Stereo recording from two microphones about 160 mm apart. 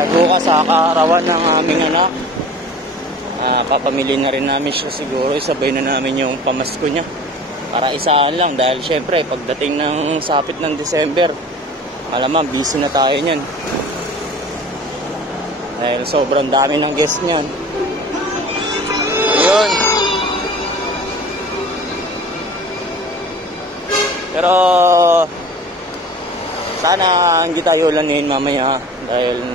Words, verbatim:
Bukas sa kaarawan ng aming anak. Uh, papamili na rin namin siya siguro. Isabay na namin yung pamasko niya. Para isaan lang dahil syempre pagdating ng sapit ng December, malamang busy na tayo niyan. Dahil sobrang dami ng guest niyan. Ayun. Pero sana hindi tayo ulanin mamaya dahil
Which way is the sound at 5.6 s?
75° right (ahead or behind).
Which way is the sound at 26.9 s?
25° right (ahead or behind).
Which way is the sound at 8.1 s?
35° right (ahead or behind).